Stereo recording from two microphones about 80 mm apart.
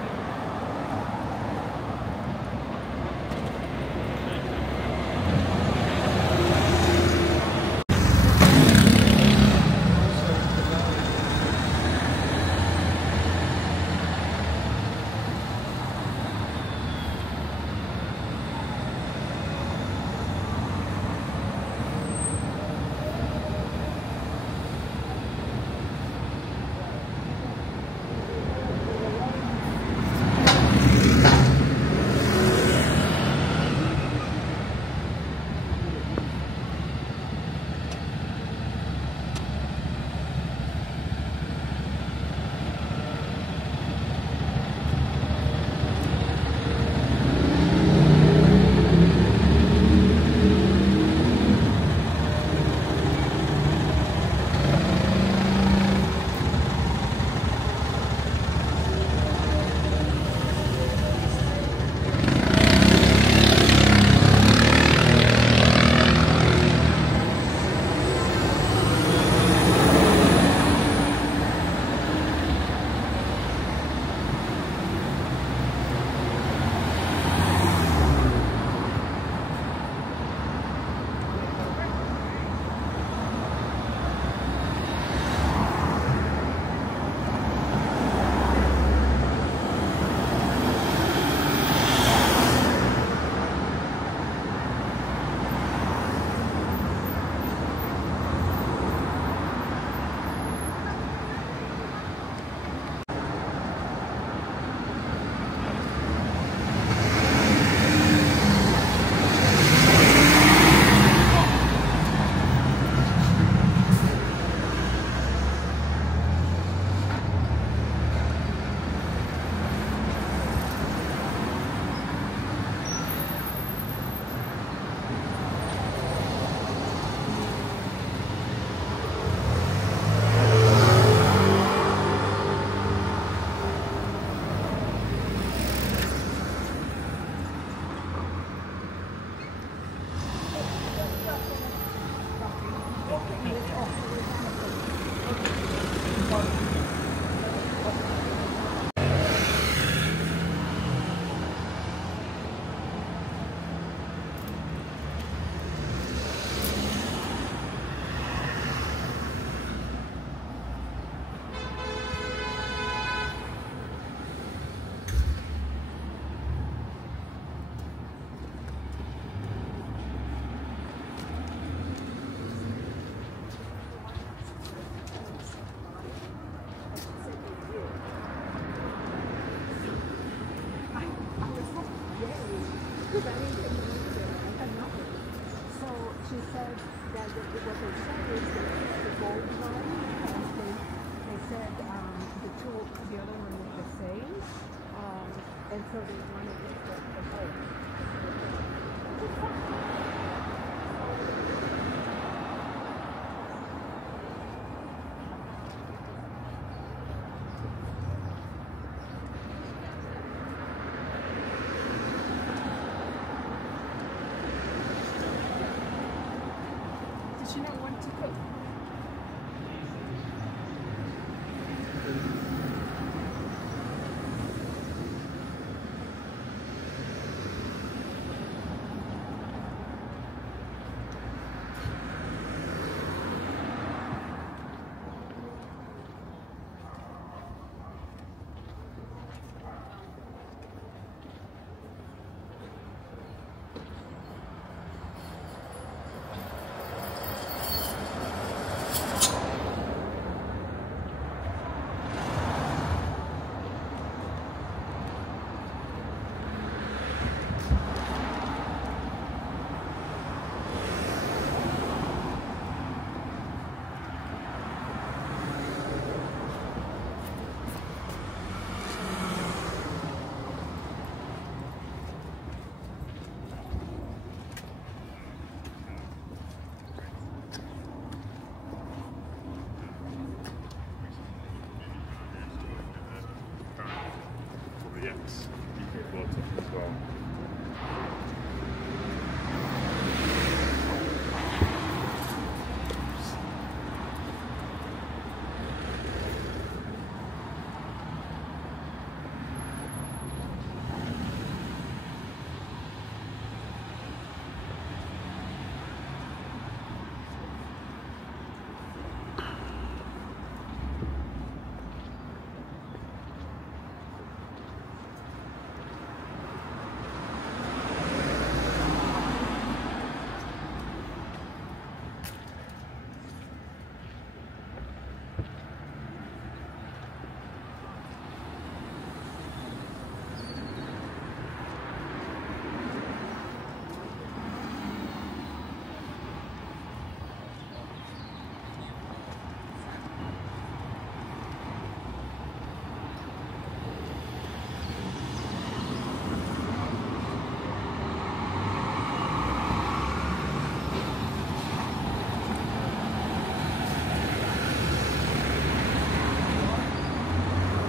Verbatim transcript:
the other one was the same, Um, and so there's money to put the boat. Did she not want to cook? Yes, you can go to as well.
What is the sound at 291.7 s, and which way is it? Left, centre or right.
Vehicle, centre.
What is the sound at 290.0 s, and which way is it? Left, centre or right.
Waves, right.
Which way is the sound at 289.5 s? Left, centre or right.
Centre.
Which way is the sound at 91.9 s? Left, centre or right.
Centre.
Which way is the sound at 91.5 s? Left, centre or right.
Centre.